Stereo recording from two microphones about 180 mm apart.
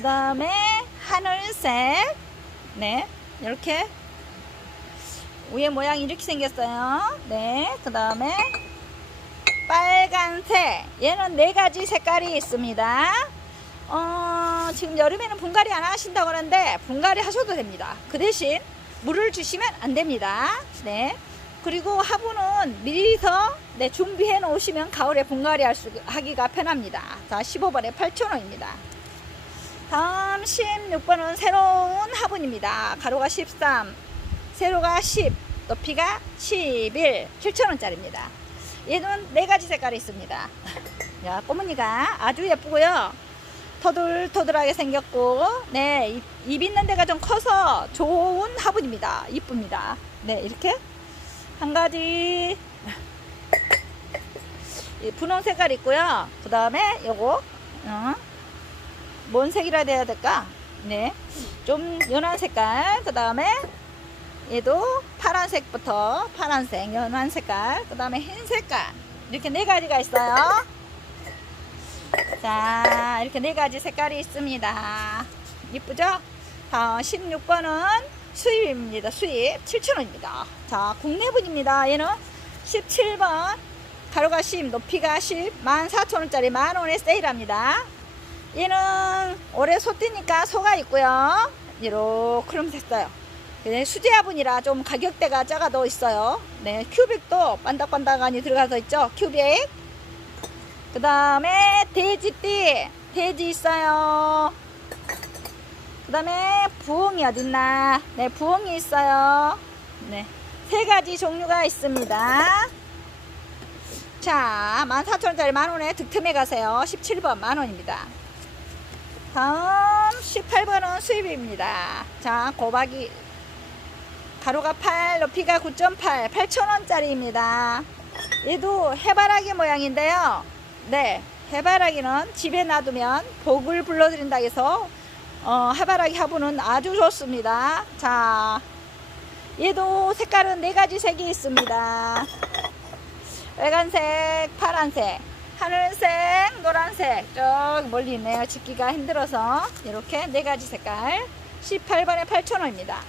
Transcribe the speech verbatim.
그 다음에 하늘색. 네, 이렇게 위에 모양이 이렇게 생겼어요. 네, 그 다음에 빨간색. 얘는 네 가지 색깔이 있습니다. 어, 지금 여름에는 분갈이 안 하신다고 하는데 분갈이 하셔도 됩니다. 그 대신 물을 주시면 안 됩니다. 네. 그리고 화분은 미리서 네, 준비해 놓으시면 가을에 분갈이 할 수, 하기가 편합니다. 자, 십오 번에 팔천 원입니다. 다음 십육 번은 새로운 화분입니다. 가로가 십삼, 세로가 십, 높이가 십일, 칠천 원짜리입니다. 얘는 네 가지 색깔이 있습니다. 자, 꽃무늬가 아주 예쁘고요. 터들터들하게 생겼고, 네, 입, 입 있는 데가 좀 커서 좋은 화분입니다. 이쁩니다. 네, 이렇게 한 가지 분홍 색깔 있고요. 그 다음에 요거 어, 뭔 색이라 해야 될까? 네, 좀 연한 색깔. 그 다음에 얘도 파란색부터 파란색, 연한 색깔. 그 다음에 흰 색깔. 이렇게 네 가지가 있어요. 자, 이렇게 네 가지 색깔이 있습니다. 이쁘죠? 자, 십육 번은 수입입니다. 수입 칠천 원입니다. 자, 국내분입니다. 얘는 십칠 번 가로가 십, 높이가 십, 만 사천 원짜리 만 원에 세일합니다. 얘는 올해 소띠니까 소가 있고요. 이렇게 그럼 됐어요. 네, 수제 화분이라 좀 가격대가 작아도 있어요. 네, 큐빅도 반딱반딱하니 들어가서 있죠. 큐빅. 그 다음에 돼지띠, 돼지 있어요. 그 다음에 부엉이 어딨나? 네, 부엉이 있어요. 네, 세 가지 종류가 있습니다. 자, 만 사천 원짜리 만 원에 득템해 가세요. 십칠 번 만 원입니다. 다음 십팔 번은 수입입니다. 자, 고박이 가로가 팔, 높이가 구 점 팔, 팔천 원짜리입니다. 얘도 해바라기 모양인데요. 네, 해바라기는 집에 놔두면 복을 불러드린다 해서 어, 해바라기 화분은 아주 좋습니다. 자, 얘도 색깔은 네 가지 색이 있습니다. 빨간색, 파란색, 하늘색, 노란색. 저 멀리 있네요. 집기가 힘들어서. 이렇게 네 가지 색깔. 십팔 번에 팔천 원입니다.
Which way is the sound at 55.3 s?
5° left (ahead or behind).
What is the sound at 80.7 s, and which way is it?
A woman's voice, 20° left (ahead or behind).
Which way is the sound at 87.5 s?
10° left (ahead or behind).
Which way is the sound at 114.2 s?
Centre (ahead or behind).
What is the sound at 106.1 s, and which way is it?
Speech, 10° left (ahead or behind).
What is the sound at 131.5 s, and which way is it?
Speech, centre (ahead or behind).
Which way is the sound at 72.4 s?
Centre (ahead or behind).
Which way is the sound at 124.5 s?
Centre (ahead or behind).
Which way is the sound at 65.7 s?
Centre (ahead or behind).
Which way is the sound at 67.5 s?
15° left (ahead or behind).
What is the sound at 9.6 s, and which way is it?
Speech, centre (ahead or behind).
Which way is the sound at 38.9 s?
Centre (ahead or behind).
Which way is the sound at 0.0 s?
10° left (ahead or behind).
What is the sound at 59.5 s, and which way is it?
Speech, 5° right (ahead or behind).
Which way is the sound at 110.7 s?
5° right (ahead or behind).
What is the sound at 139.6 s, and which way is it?
A woman's voice, 5° left (ahead or behind).